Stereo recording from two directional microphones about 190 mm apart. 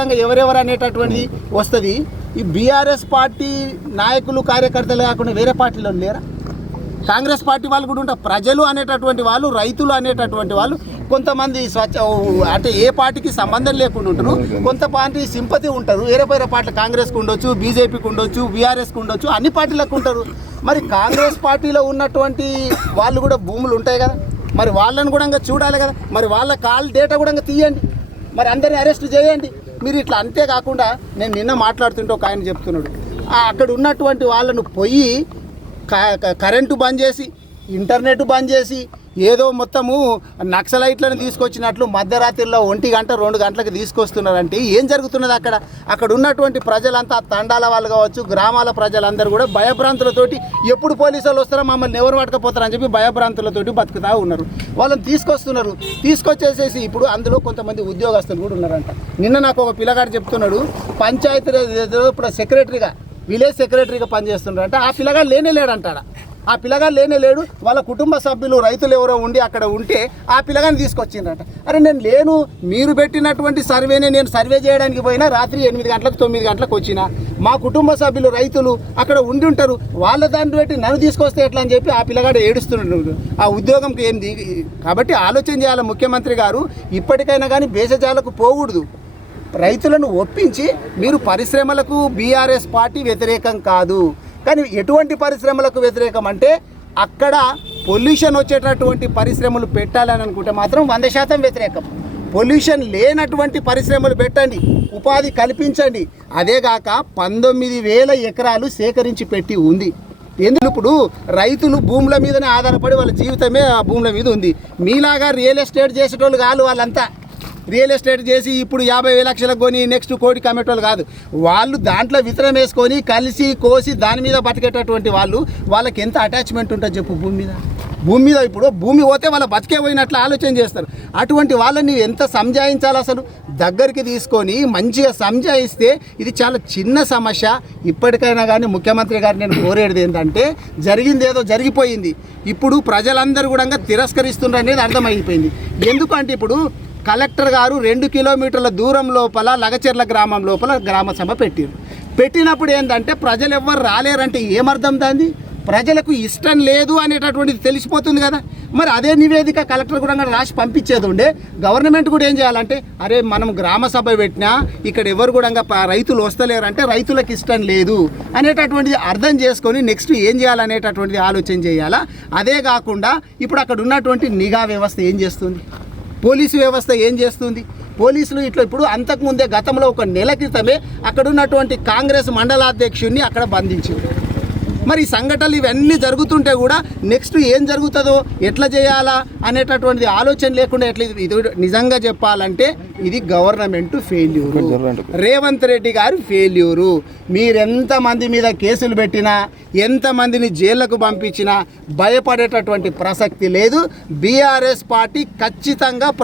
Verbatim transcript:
ఎవరెవరు అనేటటువంటిది వస్తుంది. ఈ బీఆర్ఎస్ పార్టీ నాయకులు కార్యకర్తలు కాకుండా వేరే పార్టీలో లేరా? కాంగ్రెస్ పార్టీ వాళ్ళు కూడా ఉంటారు. ప్రజలు అనేటటువంటి వాళ్ళు, రైతులు అనేటటువంటి వాళ్ళు కొంతమంది స్వచ్ఛ అంటే ఏ పార్టీకి సంబంధం లేకుండా ఉంటారు. కొంత పార్టీ సింపతి ఉంటారు. వేరే వేరే పార్టీలు కాంగ్రెస్కి ఉండొచ్చు, బీజేపీకి ఉండొచ్చు, బీఆర్ఎస్కి ఉండొచ్చు, అన్ని పార్టీలకు ఉంటారు. మరి కాంగ్రెస్ పార్టీలో ఉన్నటువంటి వాళ్ళు కూడా భూములు ఉంటాయి కదా, మరి వాళ్ళని కూడా చూడాలి కదా. మరి వాళ్ళ కాల్ డేటా కూడా తీయండి, మరి అందరిని అరెస్ట్ చేయండి మీరు. ఇట్లా అంతేకాకుండా నేను నిన్న మాట్లాడుతుంటే ఒక ఆయన చెప్తున్నాడు, అక్కడ ఉన్నటువంటి వాళ్ళను పోయి కరెంటు బంద్ చేసి, ఇంటర్నెట్ బంద్ చేసి, ఏదో మొత్తము నక్సలైట్లను తీసుకొచ్చినట్లు మధ్యరాత్రిలో ఒంటి గంట రెండు గంటలకు తీసుకొస్తున్నారంటే ఏం జరుగుతున్నది అక్కడ? అక్కడ ఉన్నటువంటి ప్రజలంతా తండాల వాళ్ళు కావచ్చు, గ్రామాల ప్రజలందరూ కూడా భయభ్రాంతులతోటి ఎప్పుడు పోలీసు వాళ్ళు వస్తారో మమ్మల్ని ఎవరు పట్టుకపోతారని చెప్పి భయభ్రాంతులతోటి బతుకుతూ ఉన్నారు. వాళ్ళని తీసుకొస్తున్నారు. తీసుకొచ్చేసేసి ఇప్పుడు అందులో కొంతమంది ఉద్యోగస్తులు కూడా ఉన్నారంట. నిన్న నాకు ఒక పిల్లగాడు చెప్తున్నాడు, పంచాయతీ ఇప్పుడు సెక్రటరీగా, విలేజ్ సెక్రటరీగా పనిచేస్తున్నాడు అంటే. ఆ పిల్లగాడు లేనే లేడంటాడ. ఆ పిల్లగాడు లేనే లేడు. వాళ్ళ కుటుంబ సభ్యులు రైతులు ఎవరో ఉండి అక్కడ ఉంటే ఆ పిల్లగాని తీసుకొచ్చిండ్రంట. అరే నేను లేను, మీరు పెట్టినటువంటి సర్వేనే నేను సర్వే చేయడానికి పోయినా రాత్రి ఎనిమిది గంటలకు తొమ్మిది గంటలకు వచ్చిన. మా కుటుంబ సభ్యులు రైతులు అక్కడ ఉండి ఉంటారు, వాళ్ళ దాన్ని పెట్టి నన్ను తీసుకొస్తే ఎట్లా అని చెప్పి ఆ పిల్లగాడు ఏడుస్తున్నాడు. ఆ ఉద్యోగంకి ఏంది కాబట్టి ఆలోచన చేయాలి ముఖ్యమంత్రి గారు. ఇప్పటికైనా కానీ బేసజాలకు పోకూడదు. రైతులను ఒప్పించి మీరు పరిశ్రమలకు బీఆర్ఎస్ పార్టీ వ్యతిరేకం కాదు, కానీ ఎటువంటి పరిశ్రమలకు వ్యతిరేకం అంటే అక్కడ పొల్యూషన్ వచ్చేటటువంటి పరిశ్రమలు పెట్టాలని అనుకుంటే మాత్రం వంద శాతం వ్యతిరేకం. పొల్యూషన్ లేనటువంటి పరిశ్రమలు పెట్టండి, ఉపాధి కల్పించండి. అదేగాక పంతొమ్మిది వేల ఎకరాలు సేకరించి పెట్టి ఉంది. ఎందుకు ఇప్పుడు రైతులు భూముల మీదనే ఆధారపడి వాళ్ళ జీవితమే ఆ భూముల మీద ఉంది. మీలాగా రియల్ ఎస్టేట్ చేసేటోళ్ళు కాదు వాళ్ళంతా. రియల్ ఎస్టేట్ చేసి ఇప్పుడు యాభై వేల లక్షలకు కొని నెక్స్ట్ కోటికి అమ్మేటోళ్ళు కాదు. వాళ్ళు దాంట్లో విత్తనం వేసుకొని కలిసి కోసి దాని మీద బతికేటటువంటి వాళ్ళు. వాళ్ళకి ఎంత అటాచ్మెంట్ ఉంటుంది చెప్పు భూమి మీద? భూమి మీద ఇప్పుడు భూమి పోతే వాళ్ళ బతికే పోయినట్లు ఆలోచన చేస్తారు. అటువంటి వాళ్ళని ఎంత సంజాయించాలి అసలు? దగ్గరికి తీసుకొని మంచిగా సంజాయిస్తే ఇది చాలా చిన్న సమస్య. ఇప్పటికైనా కానీ ముఖ్యమంత్రి గారు నేను కోరేది ఏంటంటే, జరిగింది ఏదో జరిగిపోయింది. ఇప్పుడు ప్రజలందరూ కూడా తిరస్కరిస్తున్నారు అనేది అర్థమైపోయింది. ఎందుకంటే ఇప్పుడు కలెక్టర్ గారు రెండు కిలోమీటర్ల దూరం లోపల లగచెర్ల గ్రామం లోపల గ్రామ సభ పెట్టారు. పెట్టినప్పుడు ఏంటంటే ప్రజలు ఎవ్వరు రాలేరంటే ఏమర్థం దాన్ని? ప్రజలకు ఇష్టం లేదు అనేటటువంటిది తెలిసిపోతుంది కదా. మరి అదే నివేదిక కలెక్టర్ కూడా రాసి పంపించేది ఉండే. గవర్నమెంట్ కూడా ఏం చేయాలంటే, అరే మనం గ్రామ సభ పెట్టినా ఇక్కడ ఎవరు కూడా రైతులు వస్తలేరంటే రైతులకు ఇష్టం లేదు అనేటటువంటిది అర్థం చేసుకొని నెక్స్ట్ ఏం చేయాలనేటటువంటిది ఆలోచన చేయాలా. అదే కాకుండా ఇప్పుడు అక్కడ ఉన్నటువంటి నిఘా వ్యవస్థ ఏం చేస్తుంది? పోలీసు వ్యవస్థ ఏం చేస్తుంది? పోలీసులు ఇట్లా ఇప్పుడు అంతకుముందే గతంలో ఒక నెల క్రితమే అక్కడ ఉన్నటువంటి కాంగ్రెస్ మండలాధ్యక్షుడిని అక్కడ బంధించింది. మరి ఈ సంఘటనలు ఇవన్నీ జరుగుతుంటే కూడా నెక్స్ట్ ఏం జరుగుతుందో, ఎట్లా చేయాలా అనేటటువంటిది ఆలోచన లేకుండా ఎట్లా. ఇది నిజంగా చెప్పాలంటే ఇది గవర్నమెంట్ ఫెయిల్యూరు, రేవంత్ రెడ్డి గారు ఫెయిల్యూరు. మీరెంతమంది మీద కేసులు పెట్టినా, ఎంతమందిని జైళ్లకు పంపించినా భయపడేటటువంటి ప్రసక్తి లేదు. బీఆర్ఎస్ పార్టీ ఖచ్చితంగా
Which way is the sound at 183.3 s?
Centre (ahead or behind).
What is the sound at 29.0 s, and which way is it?
Speech, 5° left (ahead or behind).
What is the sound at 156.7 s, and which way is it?
A man's voice, 50° right (ahead or behind).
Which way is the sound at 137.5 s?
Centre (ahead or behind).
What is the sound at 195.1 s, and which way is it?
Speech, 5° left (ahead or behind).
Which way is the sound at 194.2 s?
50° right (ahead or behind).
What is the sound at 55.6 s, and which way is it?
Speech, 25° left (ahead or behind).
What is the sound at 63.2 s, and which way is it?
A man's voice, centre (ahead or behind).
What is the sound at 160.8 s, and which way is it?
Speech, centre (ahead or behind).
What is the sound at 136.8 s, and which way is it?
Speech, 5° left (ahead or behind).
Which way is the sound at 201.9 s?
Centre (ahead or behind).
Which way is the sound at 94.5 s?
Centre (ahead or behind).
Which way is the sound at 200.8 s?
45° right (ahead or behind).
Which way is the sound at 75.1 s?
5° left (ahead or behind).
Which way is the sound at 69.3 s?
10° left (ahead or behind).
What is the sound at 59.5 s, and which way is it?
Speech, 25° left (ahead or behind).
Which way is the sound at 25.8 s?
35° left (ahead or behind).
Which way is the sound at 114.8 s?
5° left (ahead or behind).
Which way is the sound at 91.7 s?
5° left (ahead or behind).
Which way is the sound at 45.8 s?
Centre (ahead or behind).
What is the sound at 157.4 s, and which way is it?
Speech, 5° left (ahead or behind).